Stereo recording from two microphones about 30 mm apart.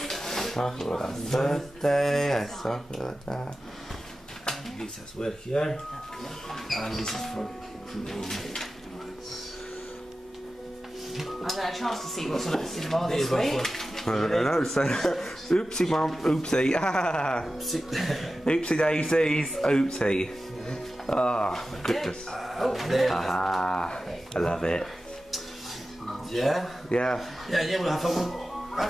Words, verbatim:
Talk about his birthday. I talk about that. And this as well here. And this is for today. I've had a chance to see what's on the cinema this week. I don't know, so oopsie mum, oopsie, ah, oopsie daisies, oopsie. Ah, oh, goodness. Uh, ah, I love it. Yeah? Yeah. Yeah, yeah, we'll have fun.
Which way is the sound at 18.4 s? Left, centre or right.
Left.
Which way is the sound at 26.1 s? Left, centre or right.
Centre.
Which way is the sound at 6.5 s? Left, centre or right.
Centre.